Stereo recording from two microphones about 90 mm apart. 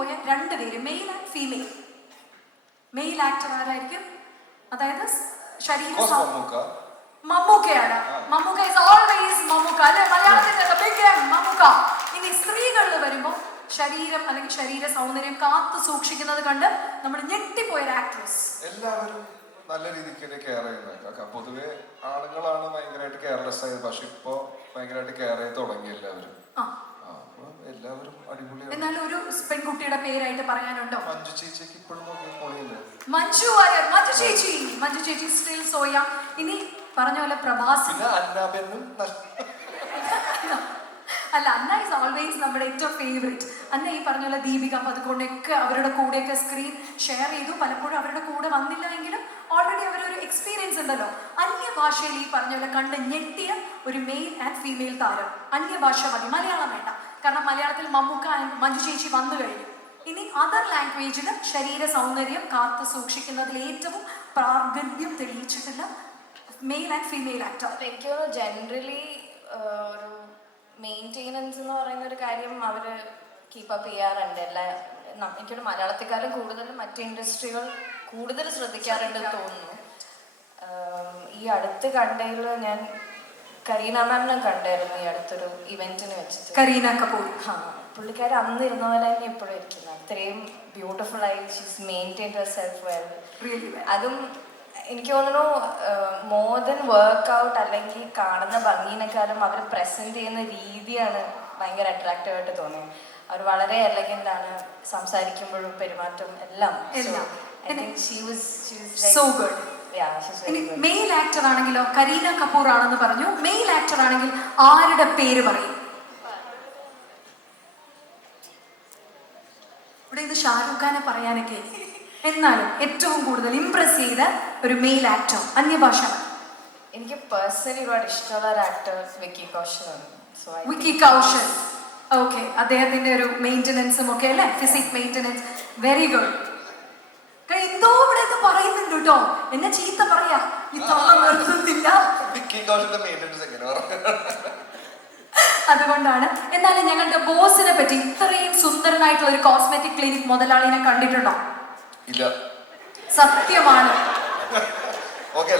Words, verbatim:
രണ്ടുപേര് male and female. Male actor ആരായിരിക്കും? അതായത് ശരീര മമ്മൂക്കയാണ്. മമ്മൂക്ക is always മമ്മൂക്ക അല്ലെ, മലയാളത്തിന്റെ ബിഗ് എം മമ്മൂക്ക. ഇനി സ്ത്രീകളിൽ വരുമ്പോൾ ശരീരം അല്ലെങ്കിൽ ശരീര സൗന്ദര്യം കാത്തു സൂക്ഷിക്കുന്നത് കണ്ട് നമ്മൾ ഞെട്ടിപ്പോയ ആക്ട്രസ്. എല്ലാവരും നല്ല രീതിക്ക് കെയർ ചെയ്യുന്നത്. പൊതുവെ ആണുങ്ങളാണ് ഭയങ്കരമായിട്ട് കെയർലെസ് ആയത്, പക്ഷെ ഇപ്പൊ ഭയങ്കരമായിട്ട് കെയർ ചെയ്ത് തുടങ്ങി എല്ലാവരും. എല്ലാവരും അടിപൊളിയാണ്. എന്നാൽ ഒരു പെൺകുട്ടിയുടെ പേരായിട്ട് പറയാനുണ്ടോ? മഞ്ജു ചേച്ചിക്ക് ഇപ്പോഴും മഞ്ജു മഞ്ജു ചേച്ചി മഞ്ജു ചേച്ചി സ്റ്റിൽ സോയ. ഇനി പറഞ്ഞ പോലെ പ്രഭാസ് അല്ല, അന്ന ഈസ് ഓൾവേസ് നമ്മുടെ ഏറ്റവും ഫേവറേറ്റ്. അന്ന ഈ പറഞ്ഞ പോലെ ദീപിക പതുക്കൊണ്ടൊക്കെ അവരുടെ കൂടെയൊക്കെ സ്ക്രീൻ ഷെയർ ചെയ്തു. പലപ്പോഴും അവരുടെ കൂടെ വന്നില്ല എങ്കിലും ഓൾറെഡി അവരൊരു എക്സ്പീരിയൻസ് ഉണ്ടല്ലോ. അന്യഭാഷയിൽ ഈ പറഞ്ഞ പോലെ കണ്ട് ഞെട്ടിയ ഒരു മെയിൽ ആൻഡ് ഫീമെയിൽ താരം. അന്യഭാഷ മതി, മലയാളം വേണ്ട. കാരണം മലയാളത്തിൽ മമ്മൂക്ക ആൻഡ് മഞ്ജു ചേച്ചി വന്നു കഴിഞ്ഞു. ഇനി അതർ ലാംഗ്വേജിൽ ശരീര സൗന്ദര്യം കാത്തു സൂക്ഷിക്കുന്നതിൽ ഏറ്റവും പ്രാഗൽഭ്യം തെളിയിച്ചിട്ടില്ല മെയിൽ ആൻഡ് ഫീമെയിൽ ആക്ടർ. എനിക്ക് തോന്നുന്നു ജനറലി ഒരു മെയിൻറ്റെയിനൻസ് എന്ന് പറയുന്ന ഒരു കാര്യം അവർ കീപ്പപ്പ് ചെയ്യാറുണ്ട്. എല്ലാ എനിക്കൊരു മലയാളത്തെക്കാളും കൂടുതൽ മറ്റ് ഇൻഡസ്ട്രികൾ കൂടുതൽ ശ്രദ്ധിക്കാറുണ്ടെന്ന് തോന്നുന്നു. ഈ അടുത്ത് കണ്ടതിൽ ഞാൻ കരീന മാമിനെ കണ്ടായിരുന്നു ഈ അടുത്തൊരു ഇവന്റിന് വെച്ചിട്ട്. കരീന കപൂർ. ആ പുള്ളിക്കാരി അന്ന് ഇരുന്ന പോലെ തന്നെ എപ്പോഴും ഇരിക്കുന്നത്. അത്രയും ബ്യൂട്ടിഫുൾ ആയി ഷീസ് മെയിൻറ്റെയിൻഡ് ഹെർസെൽഫ് വെൽ. അതും എനിക്ക് തോന്നുന്നു മോർ ദൻ വർക്ക്ഔട്ട് അല്ലെങ്കിൽ കാണുന്ന ഭംഗിനേക്കാളും അവർ പ്രസന്റ് ചെയ്യുന്ന രീതിയാണ് ഭയങ്കര അട്രാക്റ്റീവ് ആയിട്ട് തോന്നിയത്. അവർ വളരെ എലഗന്റ് ആണ്, സംസാരിക്കുമ്പോഴും പെരുമാറ്റം എല്ലാം. മെയിൽ ആക്ടർ ആണെങ്കിലോ കരീന കപൂർ ആണെന്ന് പറഞ്ഞു. മെയിൽ ആക്ടർ ആണെങ്കിൽ ആരുടെ പേര് പറയും? ഇവിടെ ഇത് ഷാരൂഖ് ഖാനെ പറയാനൊക്കെ. എന്നാലും ഏറ്റവും കൂടുതൽ ഇംപ്രസ് ചെയ്ത ഒരു മെയിൽ ആക്ടർ അന്യഭാഷ. എനിക്ക് പേഴ്സണലി ഒരുപാട് ഇഷ്ടമുള്ള ഒരു ആക്ടർ വിക്കി കൗശലാണ്. വിക്കി കൗശൽ. ഓക്കെ, അദ്ദേഹത്തിന്റെ ഒരു മെയിൻ്റെനൻസും ഒക്കെ അല്ലേ, ഫിസിക് മെയിൻ്റെനൻസ്. Very good. എന്തോ ഇവിടെ ഇത് പറയുന്നുണ്ട് കേട്ടോ, എന്നെ ചീത്ത പറയാ. അതുകൊണ്ടാണ്. എന്നാലും ഞങ്ങളുടെ ബോസിനെ പറ്റി ഇത്രയും സുന്ദരനായിട്ടുള്ള ഒരു കോസ്മെറ്റിക് ക്ലിനിക് മുതലാളിനെ കണ്ടിട്ടുണ്ടോ? ഇല്ല. സത്യമാണ്.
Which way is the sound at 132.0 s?
25° right (ahead or behind).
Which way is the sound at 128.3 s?
30° right (ahead or behind).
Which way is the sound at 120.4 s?
25° right (ahead or behind).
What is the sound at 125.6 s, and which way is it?
A woman's voice, 25° right (ahead or behind).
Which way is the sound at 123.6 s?
20° right (ahead or behind).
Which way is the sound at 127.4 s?
20° left (ahead or behind).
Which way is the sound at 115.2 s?
20° right (ahead or behind).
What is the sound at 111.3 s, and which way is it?
A woman's voice, 25° right (ahead or behind).